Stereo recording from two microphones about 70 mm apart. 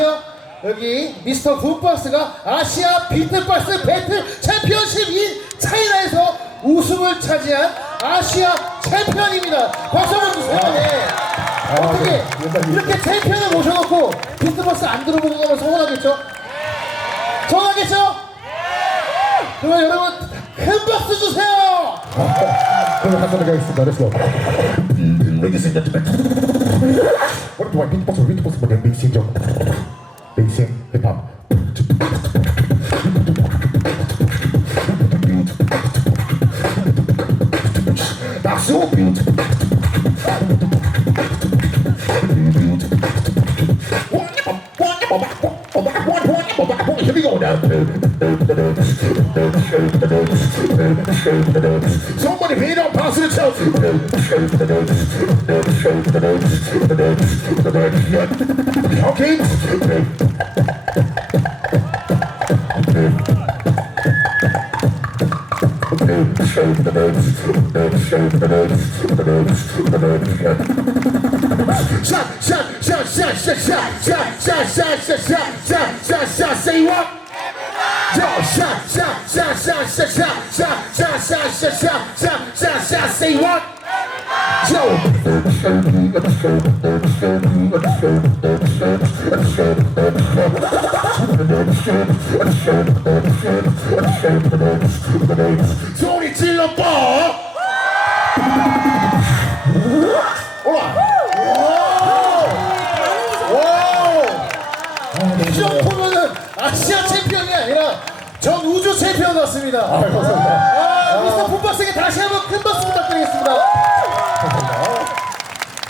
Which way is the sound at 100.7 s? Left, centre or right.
Centre.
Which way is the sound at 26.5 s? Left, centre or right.
Centre.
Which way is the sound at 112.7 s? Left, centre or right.
Centre.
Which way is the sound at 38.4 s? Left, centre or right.
Centre.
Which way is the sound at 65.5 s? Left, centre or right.
Centre.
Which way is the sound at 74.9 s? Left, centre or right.
Centre.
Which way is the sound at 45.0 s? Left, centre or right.
Centre.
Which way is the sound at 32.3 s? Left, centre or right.
Centre.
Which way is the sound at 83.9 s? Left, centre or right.
Centre.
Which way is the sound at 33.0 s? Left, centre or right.
Centre.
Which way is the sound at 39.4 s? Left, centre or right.
Centre.